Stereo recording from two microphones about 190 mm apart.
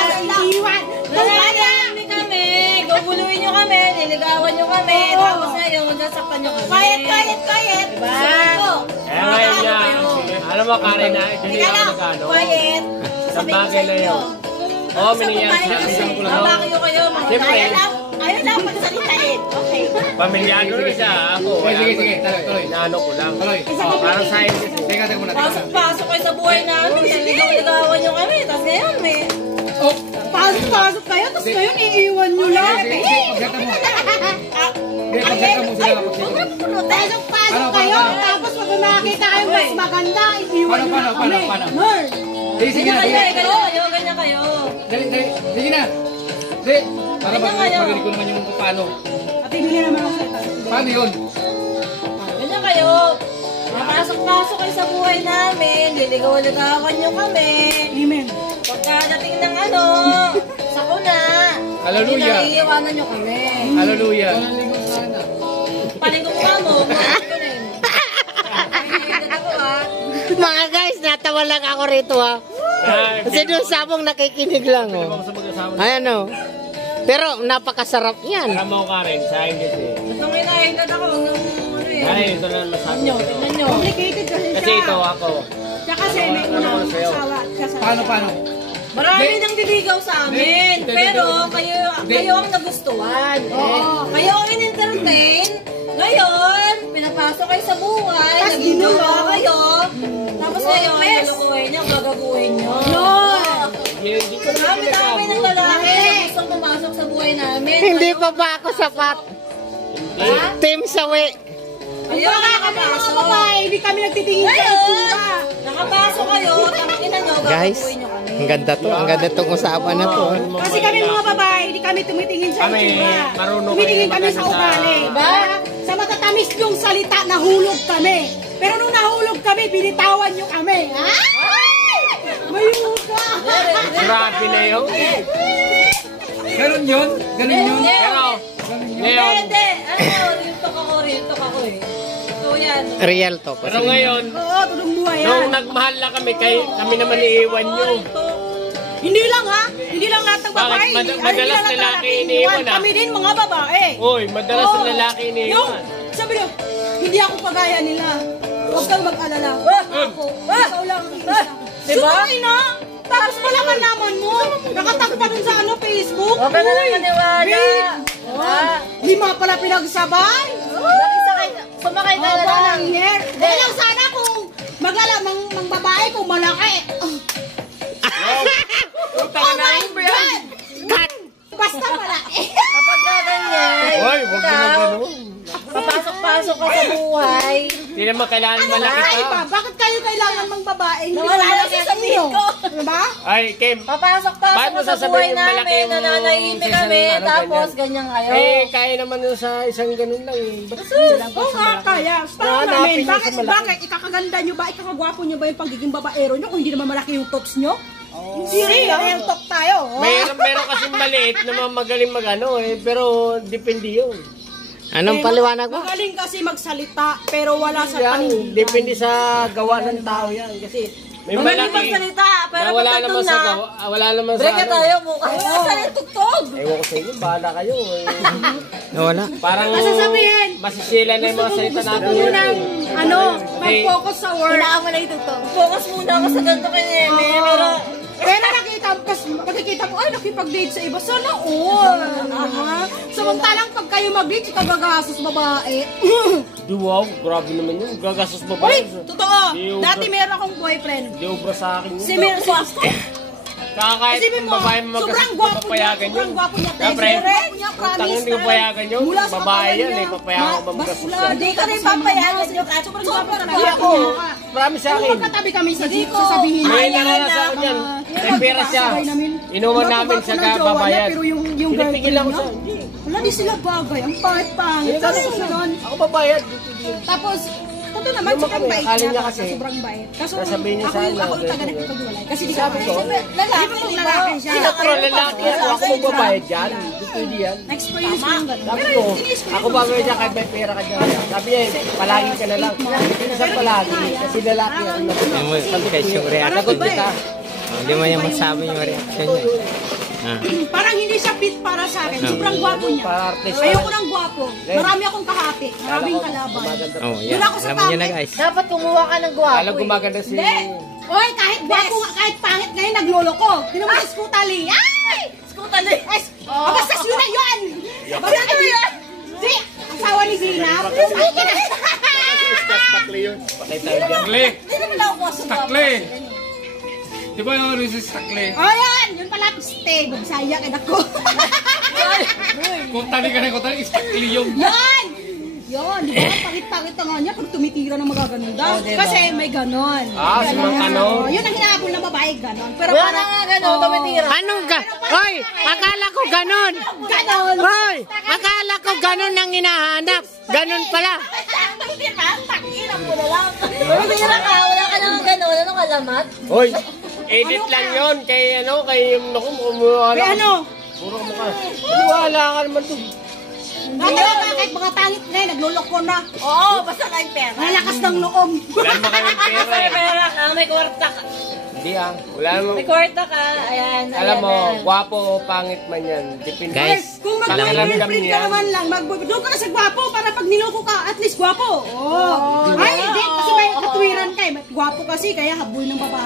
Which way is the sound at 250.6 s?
15° left (ahead or behind).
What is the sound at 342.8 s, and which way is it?
A man's voice, 20° left (ahead or behind).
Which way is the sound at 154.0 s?
Centre (ahead or behind).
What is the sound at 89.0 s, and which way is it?
A woman's voice, 15° left (ahead or behind).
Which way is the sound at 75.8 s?
5° right (ahead or behind).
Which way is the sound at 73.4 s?
Centre (ahead or behind).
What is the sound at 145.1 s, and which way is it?
Speech, 10° left (ahead or behind).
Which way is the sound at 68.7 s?
Centre (ahead or behind).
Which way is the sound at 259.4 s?
10° left (ahead or behind).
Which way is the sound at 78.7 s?
30° left (ahead or behind).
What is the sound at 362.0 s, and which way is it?
Speech, 5° left (ahead or behind).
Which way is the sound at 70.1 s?
Centre (ahead or behind).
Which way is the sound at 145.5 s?
25° left (ahead or behind).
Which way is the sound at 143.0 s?
5° left (ahead or behind).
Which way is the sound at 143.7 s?
25° left (ahead or behind).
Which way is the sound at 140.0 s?
Centre (ahead or behind).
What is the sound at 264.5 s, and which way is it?
A man's voice, 10° left (ahead or behind).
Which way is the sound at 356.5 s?
20° left (ahead or behind).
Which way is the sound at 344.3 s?
5° left (ahead or behind).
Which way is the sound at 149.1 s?
Centre (ahead or behind).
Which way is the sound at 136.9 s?
15° left (ahead or behind).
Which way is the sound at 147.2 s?
10° left (ahead or behind).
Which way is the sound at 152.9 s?
20° left (ahead or behind).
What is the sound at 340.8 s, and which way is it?
Children playing, 15° left (ahead or behind).